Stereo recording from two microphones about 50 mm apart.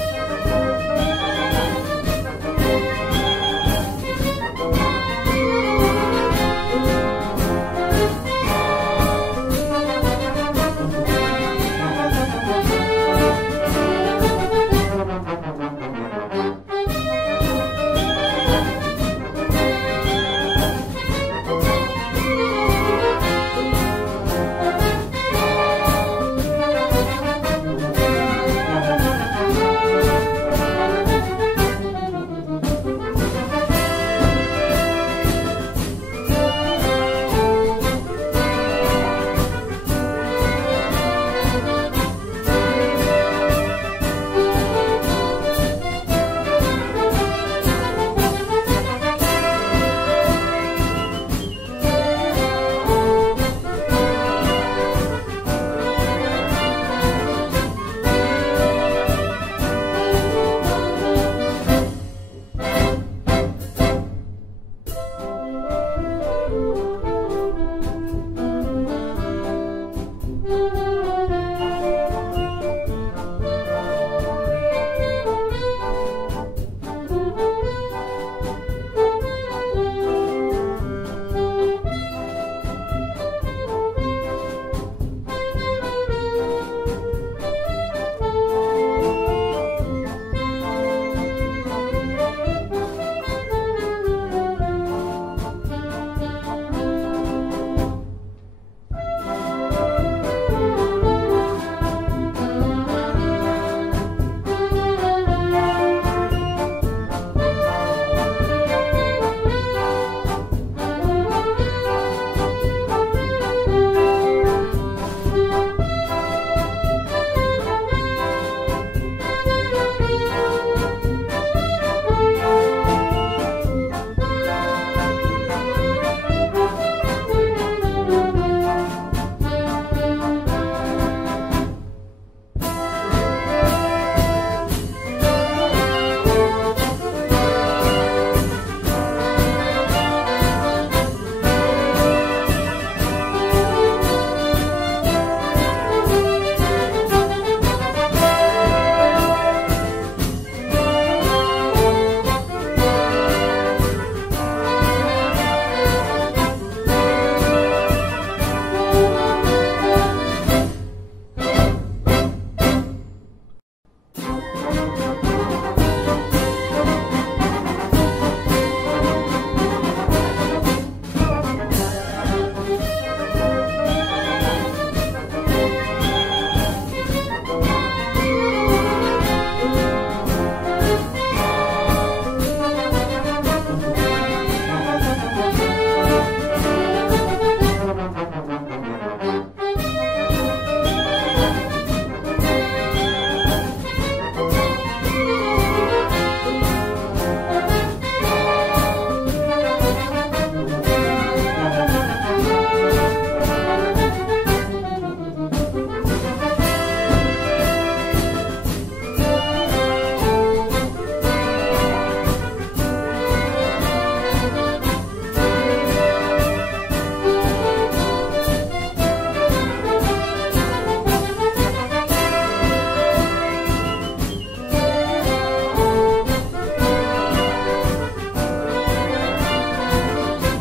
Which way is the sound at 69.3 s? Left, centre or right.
Centre.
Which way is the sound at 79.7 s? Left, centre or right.
Centre.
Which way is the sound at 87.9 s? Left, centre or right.
Left.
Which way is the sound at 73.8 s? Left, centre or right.
Left.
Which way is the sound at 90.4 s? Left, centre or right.
Centre.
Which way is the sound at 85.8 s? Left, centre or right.
Centre.